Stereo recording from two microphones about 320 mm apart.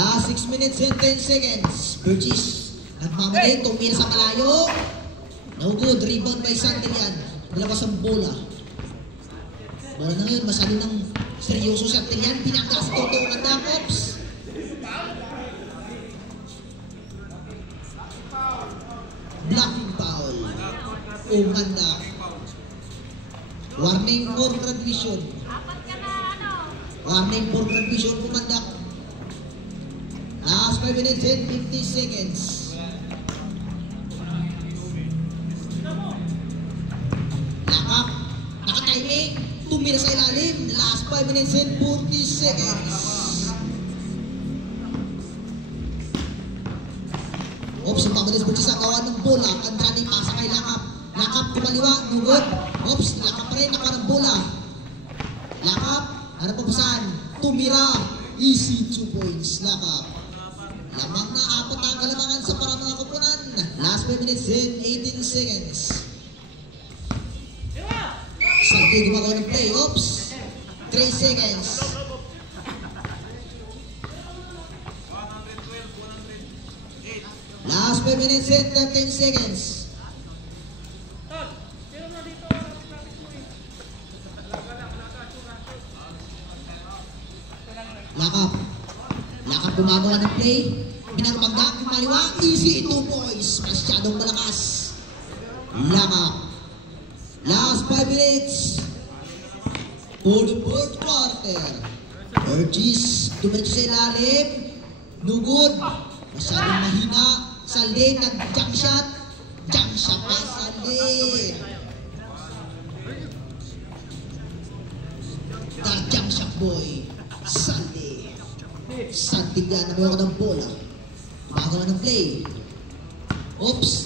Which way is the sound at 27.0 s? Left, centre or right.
Right.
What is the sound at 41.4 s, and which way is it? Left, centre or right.
Music, right.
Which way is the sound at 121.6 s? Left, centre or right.
Right.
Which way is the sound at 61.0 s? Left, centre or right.
Right.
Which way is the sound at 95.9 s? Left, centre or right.
Right.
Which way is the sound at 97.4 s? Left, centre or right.
Right.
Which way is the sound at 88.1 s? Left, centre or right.
Right.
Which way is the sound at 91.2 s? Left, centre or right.
Right.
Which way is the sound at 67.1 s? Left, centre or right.
Centre.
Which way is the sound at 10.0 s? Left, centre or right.
Right.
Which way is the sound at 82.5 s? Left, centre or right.
Centre.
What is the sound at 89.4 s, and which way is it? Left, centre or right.
Music, right.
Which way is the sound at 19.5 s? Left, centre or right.
Right.